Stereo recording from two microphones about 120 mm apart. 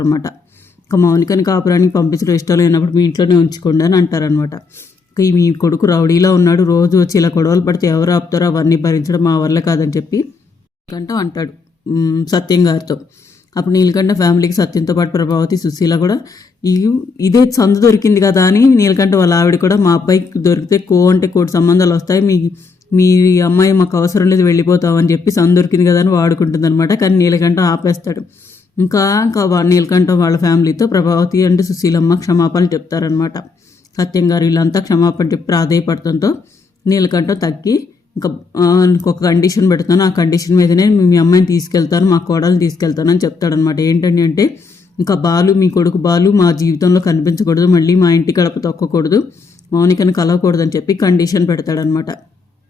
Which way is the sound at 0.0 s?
25° left (ahead or behind).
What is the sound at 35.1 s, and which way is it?
Speech, 30° left (ahead or behind).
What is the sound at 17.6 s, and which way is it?
Speech, 25° left (ahead or behind).